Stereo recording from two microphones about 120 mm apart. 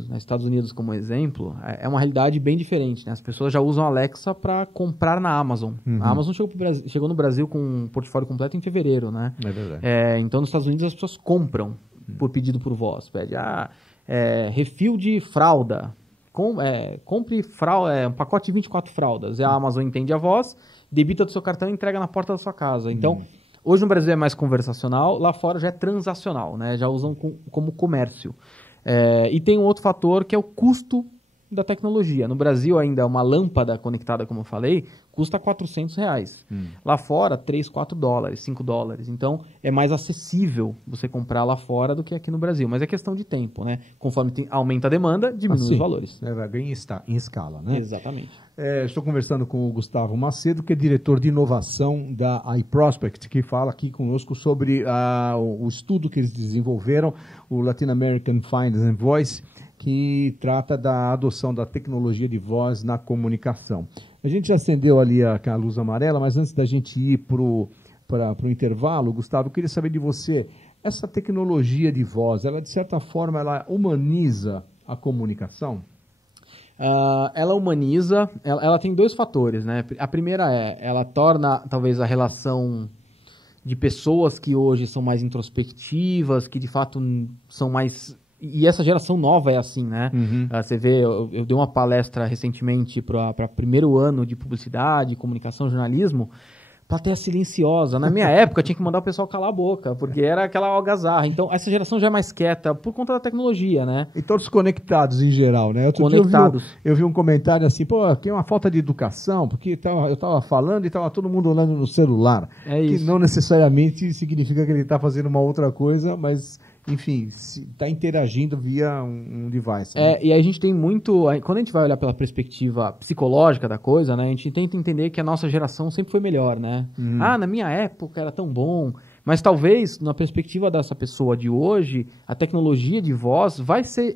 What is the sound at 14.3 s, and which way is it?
Speech, 40° right (ahead or behind).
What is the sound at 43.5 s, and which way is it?
Speech, 70° right (ahead or behind).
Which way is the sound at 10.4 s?
70° right (ahead or behind).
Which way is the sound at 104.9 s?
20° right (ahead or behind).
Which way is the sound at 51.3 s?
30° right (ahead or behind).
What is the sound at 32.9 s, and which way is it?
Speech, 35° left (ahead or behind).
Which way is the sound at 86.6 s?
30° left (ahead or behind).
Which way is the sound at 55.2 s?
15° right (ahead or behind).